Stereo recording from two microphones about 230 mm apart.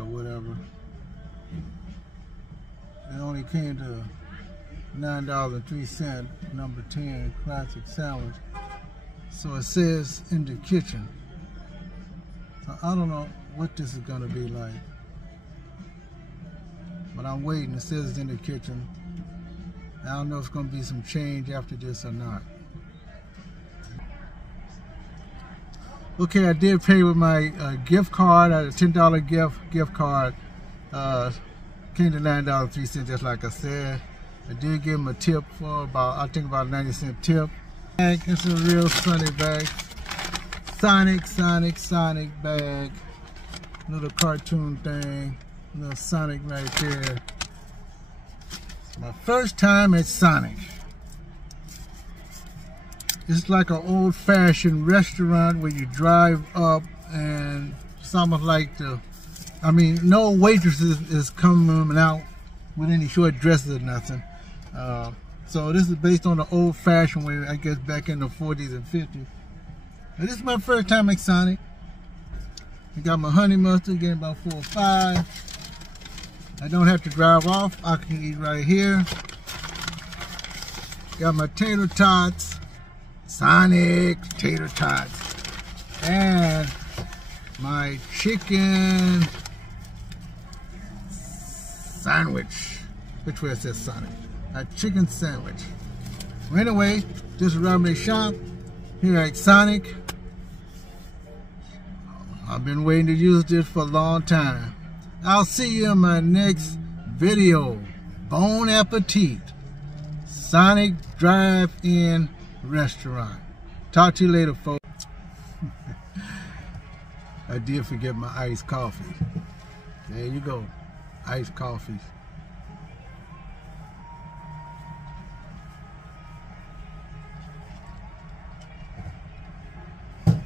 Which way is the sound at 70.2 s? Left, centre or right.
Centre.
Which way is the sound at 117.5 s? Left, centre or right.
Centre.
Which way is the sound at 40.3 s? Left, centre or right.
Centre.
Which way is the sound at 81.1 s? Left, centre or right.
Centre.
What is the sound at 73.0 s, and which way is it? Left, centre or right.
Speech, centre.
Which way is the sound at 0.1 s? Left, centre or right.
Centre.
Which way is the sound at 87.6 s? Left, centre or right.
Centre.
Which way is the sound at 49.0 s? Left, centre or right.
Centre.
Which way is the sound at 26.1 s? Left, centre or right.
Centre.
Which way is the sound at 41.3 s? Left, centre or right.
Centre.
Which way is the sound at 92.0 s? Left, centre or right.
Centre.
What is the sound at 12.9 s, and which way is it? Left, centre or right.
A man's voice, centre.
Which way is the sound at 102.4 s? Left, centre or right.
Centre.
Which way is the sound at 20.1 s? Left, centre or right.
Centre.